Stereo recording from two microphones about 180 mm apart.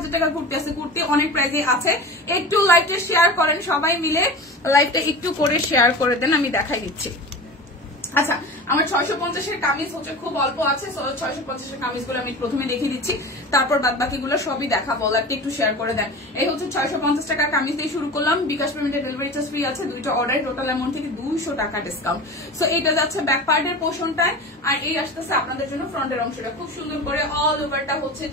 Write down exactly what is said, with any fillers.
টাকা কুর্তি আছে, কুর্তি অনেক প্রাইজে আছে। একটু লাইভটা শেয়ার করেন সবাই মিলে, লাইভটা একটু করে শেয়ার করে দেন, আমি দেখাই দিচ্ছি। আচ্ছা, আমার ছয়শো পঞ্চাশের কামিজ হচ্ছে খুব অল্প আছে, ছয়শো পঞ্চাশের কামিজ গুলো আমি প্রথমে দেখিয়ে দিচ্ছি, তারপর বাদ বাকি গুলো সবই দেখাবো। লাইভটা একটু শেয়ার করে দেন। এই হচ্ছে ছয়শো পঞ্চাশ টাকার কামিজ দিয়ে শুরু করলাম, বিকাশ পেমেন্টের ডেলিভারি চার্জ ফ্রি আছে, দুইটা অর্ডার টোটাল অ্যামাউন্ট থেকে দুইশো টাকা ডিসকাউন্ট। সো এটা যাচ্ছে ব্যাক পার্টের পোর্শনটায়, আর এই আসতেছে আপনাদের জন্য ফ্রন্টের অংশটা, খুব সুন্দর করে অল ওভারটা হচ্ছে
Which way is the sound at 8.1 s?
15° left (ahead or behind).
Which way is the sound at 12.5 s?
15° left (ahead or behind).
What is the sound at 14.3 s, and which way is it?
A woman's voice, 15° left (ahead or behind).